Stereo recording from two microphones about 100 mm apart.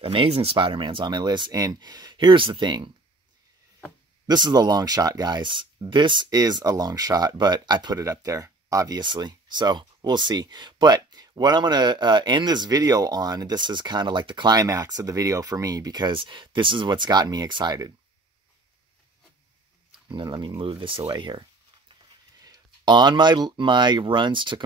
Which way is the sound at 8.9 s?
50° right (ahead or behind).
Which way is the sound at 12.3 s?
45° right (ahead or behind).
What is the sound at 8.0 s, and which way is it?
Speech, 30° right (ahead or behind).